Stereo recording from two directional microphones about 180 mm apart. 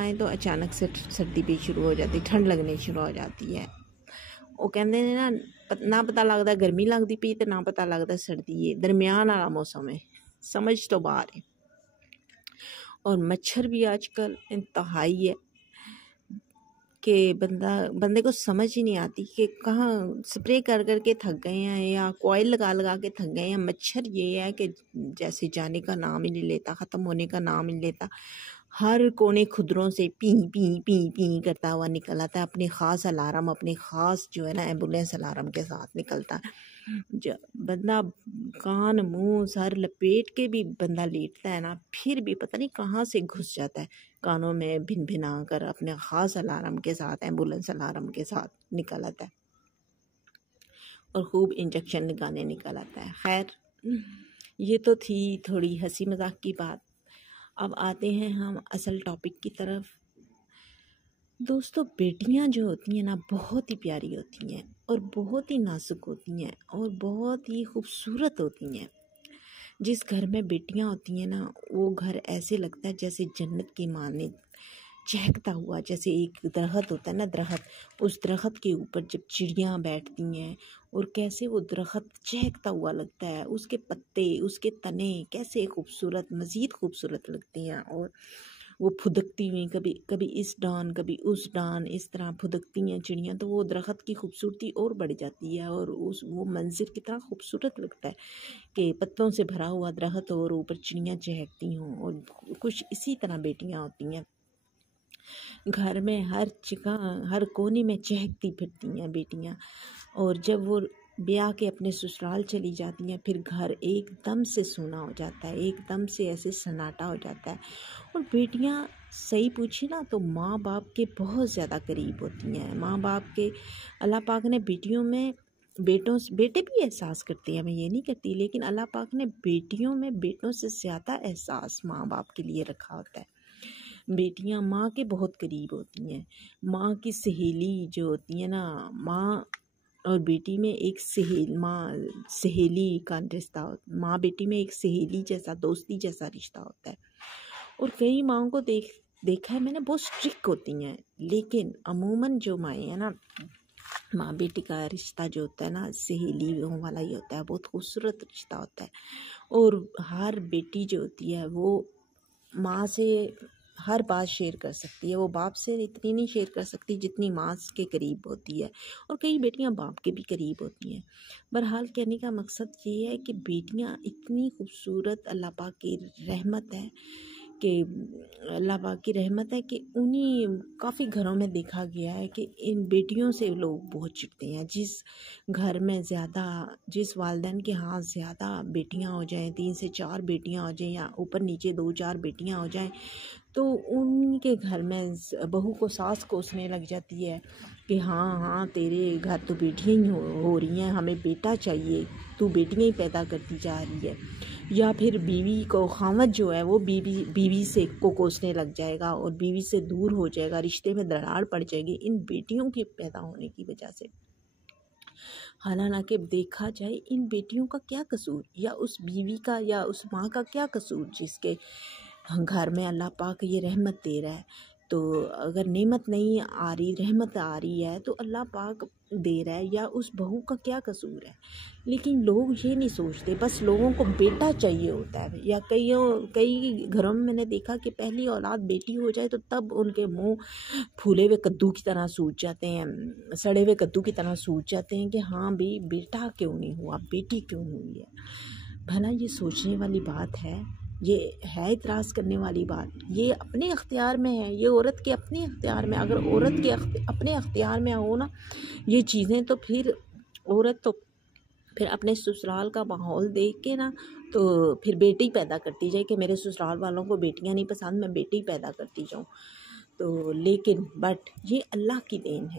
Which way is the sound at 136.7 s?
35° right (ahead or behind).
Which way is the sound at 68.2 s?
40° right (ahead or behind).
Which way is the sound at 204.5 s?
30° right (ahead or behind).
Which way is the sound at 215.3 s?
30° right (ahead or behind).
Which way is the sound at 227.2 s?
30° right (ahead or behind).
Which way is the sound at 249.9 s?
25° right (ahead or behind).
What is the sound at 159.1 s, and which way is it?
A woman's voice, 35° right (ahead or behind).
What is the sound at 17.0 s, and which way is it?
Speech, 45° right (ahead or behind).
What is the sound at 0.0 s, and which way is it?
Speech, 45° right (ahead or behind).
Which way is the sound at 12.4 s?
50° right (ahead or behind).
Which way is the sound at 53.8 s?
30° right (ahead or behind).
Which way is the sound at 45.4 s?
45° right (ahead or behind).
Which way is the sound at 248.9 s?
25° right (ahead or behind).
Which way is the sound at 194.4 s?
30° right (ahead or behind).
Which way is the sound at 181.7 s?
30° right (ahead or behind).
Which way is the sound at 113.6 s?
30° right (ahead or behind).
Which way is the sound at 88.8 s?
35° right (ahead or behind).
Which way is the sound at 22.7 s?
45° right (ahead or behind).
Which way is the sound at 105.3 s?
35° right (ahead or behind).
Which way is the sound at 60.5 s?
45° right (ahead or behind).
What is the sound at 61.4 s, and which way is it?
Speech, 40° right (ahead or behind).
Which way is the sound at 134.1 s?
35° right (ahead or behind).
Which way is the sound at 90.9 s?
35° right (ahead or behind).